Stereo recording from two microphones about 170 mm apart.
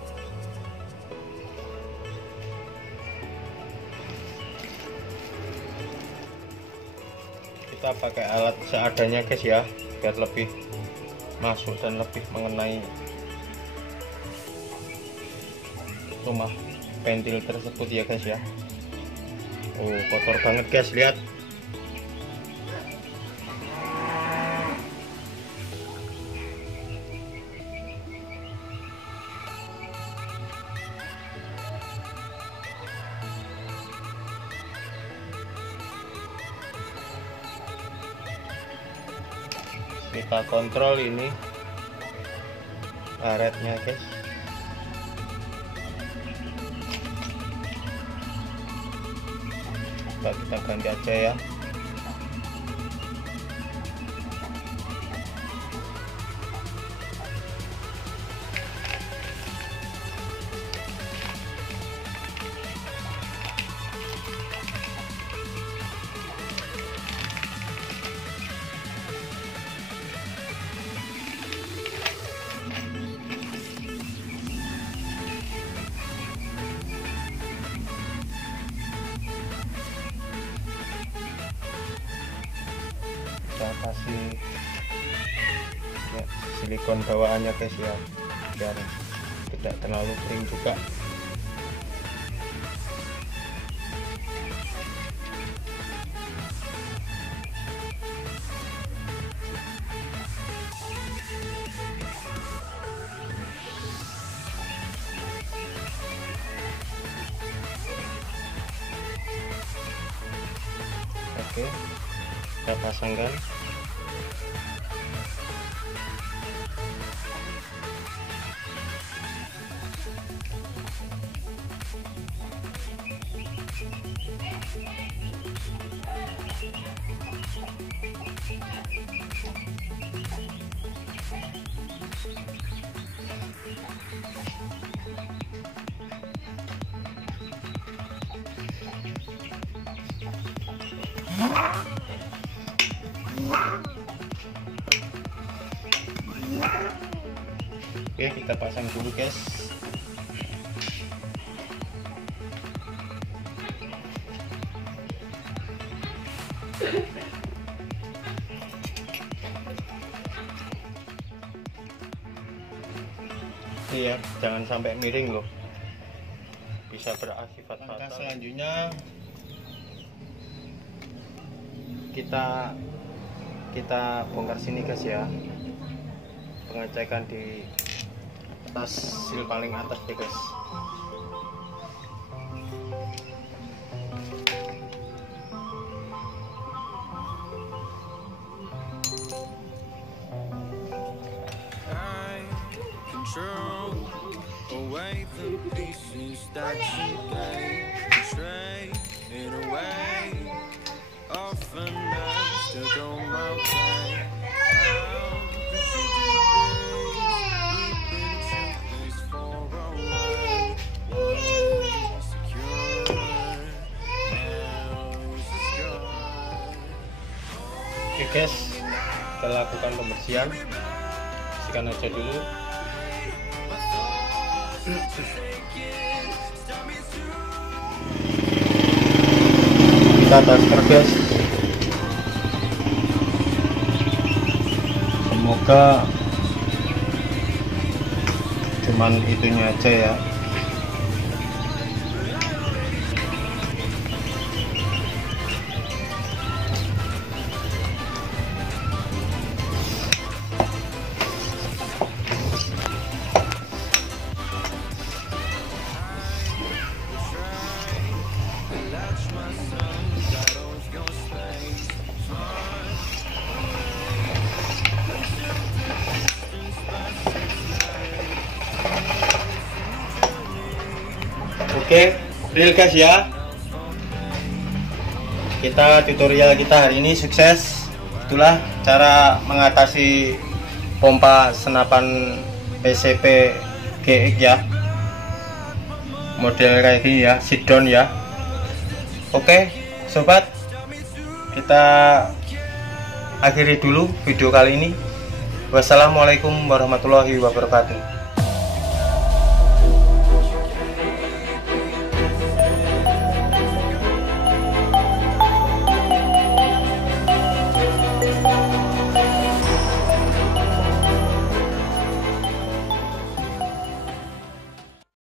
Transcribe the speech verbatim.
Kita pakai alat seadanya guys ya, biar lebih masuk dan lebih mengenai rumah pentil tersebut ya guys ya. Oh, kotor banget guys, lihat. Kita kontrol ini karetnya guys. Coba kita ganti aja ya. Kita kasih ya, silikon bawaannya guys ya, biar tidak terlalu kering juga. Oke, kita pasangkan. Oke, kita pasang dulu guys. Iya, jangan sampai miring loh, bisa berakibat fatal. Selanjutnya kita kita bongkar sini guys ya, pengecekan di atas sil paling atas ya guys. Away the pieces that you gave, betrayed in a way, often nice to go my way. How could you do this? We've been through this for a while. Insecure, now it's gone. Oke guys, kita lakukan pembersihan. Bersihkan aja dulu. Kita transfer guys, semoga cuman itunya aja ya. Oke, real guys ya. Kita tutorial kita hari ini sukses. Itulah cara mengatasi pompa senapan P C P G X ya. Model kayak gini ya, sit down ya. Oke, sobat. Kita akhiri dulu video kali ini. Wassalamualaikum warahmatullahi wabarakatuh.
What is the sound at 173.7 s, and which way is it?
Speech, 15° right (ahead or behind).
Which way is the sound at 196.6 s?
Centre (ahead or behind).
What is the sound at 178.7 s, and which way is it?
Speech, 15° right (ahead or behind).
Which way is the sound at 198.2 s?
Centre (ahead or behind).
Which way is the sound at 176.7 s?
15° right (ahead or behind).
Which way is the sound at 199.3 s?
Centre (ahead or behind).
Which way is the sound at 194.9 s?
Centre (ahead or behind).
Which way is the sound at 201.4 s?
Centre (ahead or behind).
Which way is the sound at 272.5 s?
60° right (ahead or behind).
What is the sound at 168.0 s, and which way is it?
Speech, 45° right (ahead or behind).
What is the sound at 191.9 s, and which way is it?
Music, centre (ahead or behind).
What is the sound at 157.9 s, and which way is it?
Music, centre (ahead or behind).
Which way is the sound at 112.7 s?
50° right (ahead or behind).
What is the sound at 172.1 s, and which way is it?
Speech, 15° right (ahead or behind).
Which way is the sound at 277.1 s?
20° right (ahead or behind).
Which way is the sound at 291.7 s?
15° right (ahead or behind).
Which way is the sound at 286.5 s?
15° right (ahead or behind).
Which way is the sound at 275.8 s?
35° right (ahead or behind).